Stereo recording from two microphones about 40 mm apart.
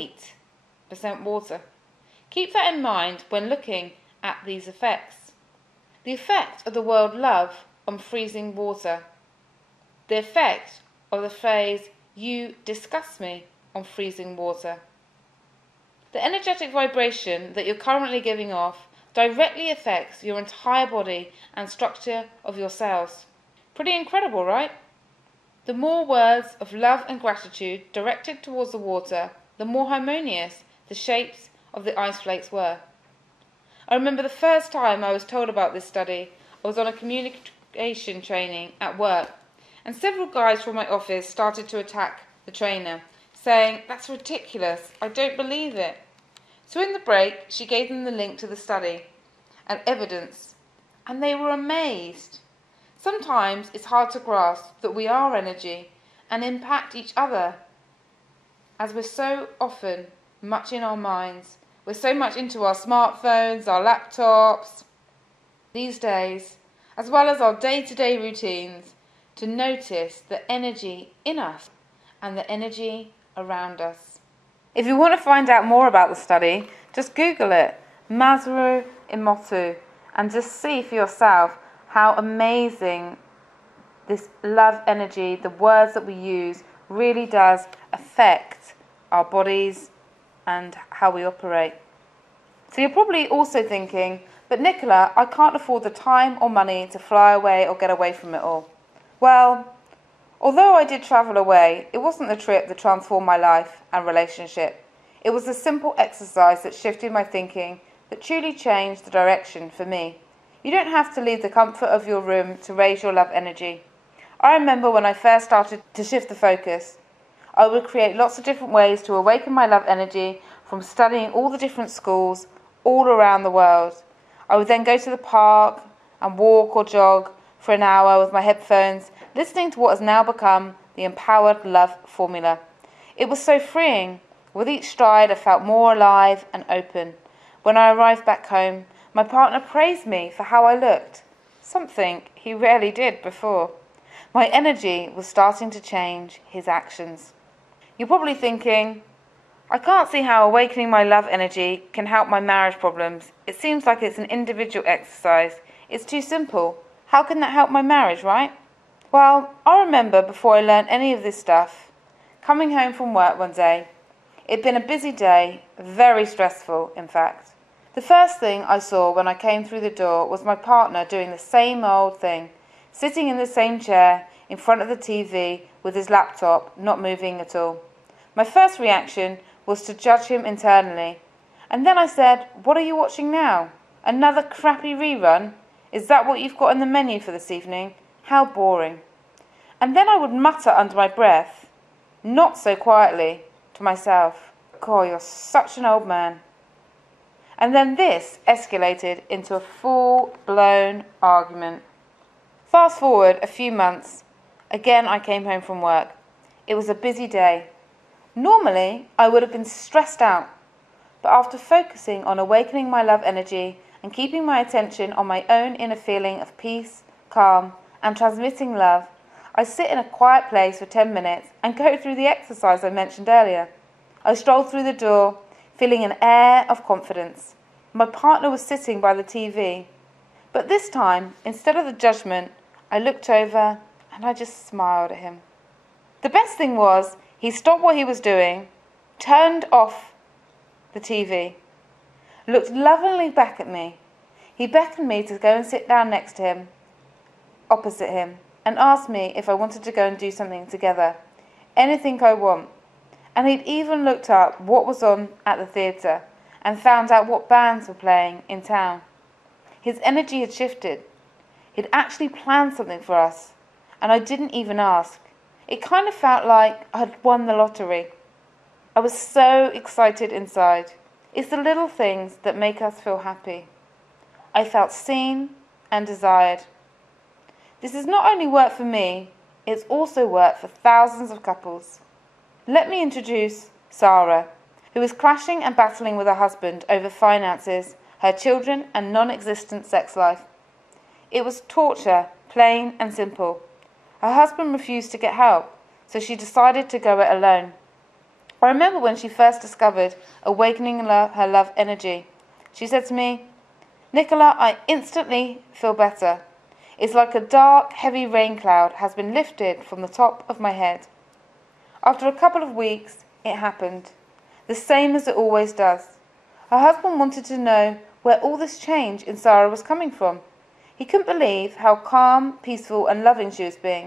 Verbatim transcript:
eight percent water. Keep that in mind when looking at these effects. The effect of the word love on freezing water. The effect of the phrase "you disgust me" on freezing water. The energetic vibration that you're currently giving off directly affects your entire body and structure of your cells. Pretty incredible, right? The more words of love and gratitude directed towards the water, the more harmonious the shapes of the ice flakes were. I remember the first time I was told about this study, I was on a communication training at work, and several guys from my office started to attack the trainer, saying, "That's ridiculous, I don't believe it." So in the break, she gave them the link to the study and evidence, and they were amazed. Sometimes it's hard to grasp that we are energy and impact each other, as we're so often much in our minds. We're so much into our smartphones, our laptops these days, as well as our day-to-day routines, to notice the energy in us and the energy around us. If you want to find out more about the study, just Google it, Masaru Emoto, and just see for yourself how amazing this love energy, the words that we use, really does affect our bodies and how we operate. So you're probably also thinking, "But Nicola, I can't afford the time or money to fly away or get away from it all." Well, although I did travel away, it wasn't the trip that transformed my life and relationship. It was a simple exercise that shifted my thinking, that truly changed the direction for me. You don't have to leave the comfort of your room to raise your love energy. I remember when I first started to shift the focus, I would create lots of different ways to awaken my love energy from studying all the different schools all around the world. I would then go to the park and walk or jog for an hour with my headphones, listening to what has now become the Empowered Love Formula. It was so freeing. With each stride I felt more alive and open. When I arrived back home, my partner praised me for how I looked, something he rarely did before. My energy was starting to change his actions. You're probably thinking, "I can't see how awakening my love energy can help my marriage problems. It seems like it's an individual exercise. It's too simple. How can that help my marriage, right?" Well, I remember before I learned any of this stuff, coming home from work one day. It'd been a busy day, very stressful, in fact. The first thing I saw when I came through the door was my partner doing the same old thing, sitting in the same chair, in front of the T V, with his laptop, not moving at all. My first reaction was to judge him internally. And then I said, "What are you watching now? Another crappy rerun? Is that what you've got on the menu for this evening? How boring." And then I would mutter under my breath, not so quietly, to myself, "God, you're such an old man." And then this escalated into a full-blown argument. Fast forward a few months. Again, I came home from work. It was a busy day. Normally, I would have been stressed out. But after focusing on awakening my love energy and keeping my attention on my own inner feeling of peace, calm, and transmitting love, I sit in a quiet place for ten minutes and go through the exercise I mentioned earlier. I strolled through the door, feeling an air of confidence. My partner was sitting by the T V. But this time, instead of the judgment, I looked over and I just smiled at him. The best thing was, he stopped what he was doing, turned off the T V, looked lovingly back at me. He beckoned me to go and sit down next to him, opposite him, and asked me if I wanted to go and do something together. Anything I want. And he'd even looked up what was on at the theatre and found out what bands were playing in town. His energy had shifted. He'd actually planned something for us, and I didn't even ask. It kind of felt like I'd won the lottery. I was so excited inside. It's the little things that make us feel happy. I felt seen and desired. This is not only work for me, it's also work for thousands of couples. Let me introduce Sarah, who is clashing and battling with her husband over finances, her children, and non-existent sex life. It was torture, plain and simple. Her husband refused to get help, so she decided to go it alone. I remember when she first discovered awakening her love energy. She said to me, "Nicola, I instantly feel better. It's like a dark, heavy rain cloud has been lifted from the top of my head." After a couple of weeks, it happened. The same as it always does. Her husband wanted to know where all this change in Sarah was coming from. He couldn't believe how calm, peaceful and loving she was being.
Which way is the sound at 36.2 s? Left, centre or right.
Centre.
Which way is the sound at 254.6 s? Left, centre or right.
Centre.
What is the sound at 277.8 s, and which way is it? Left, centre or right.
A woman's voice, centre.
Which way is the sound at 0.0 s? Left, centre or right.
Centre.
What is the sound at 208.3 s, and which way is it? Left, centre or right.
A woman's voice, centre.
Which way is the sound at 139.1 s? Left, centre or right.
Centre.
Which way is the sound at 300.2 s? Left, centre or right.
Centre.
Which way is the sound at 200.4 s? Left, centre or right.
Centre.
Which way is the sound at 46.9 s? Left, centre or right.
Centre.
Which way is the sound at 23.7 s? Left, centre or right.
Centre.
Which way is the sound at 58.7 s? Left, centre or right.
Centre.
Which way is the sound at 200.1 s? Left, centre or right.
Centre.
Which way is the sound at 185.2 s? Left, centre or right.
Centre.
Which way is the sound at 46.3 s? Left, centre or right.
Centre.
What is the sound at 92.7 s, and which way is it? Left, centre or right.
A woman's voice, centre.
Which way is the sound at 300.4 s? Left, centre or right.
Centre.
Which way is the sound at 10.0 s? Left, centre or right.
Centre.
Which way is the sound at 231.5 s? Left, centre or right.
Centre.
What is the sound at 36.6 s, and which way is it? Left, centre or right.
A woman's voice, centre.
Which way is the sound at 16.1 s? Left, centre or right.
Centre.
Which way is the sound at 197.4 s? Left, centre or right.
Centre.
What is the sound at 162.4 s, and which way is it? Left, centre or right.
A woman's voice, centre.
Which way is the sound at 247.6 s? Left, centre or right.
Centre.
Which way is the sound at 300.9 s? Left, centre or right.
Centre.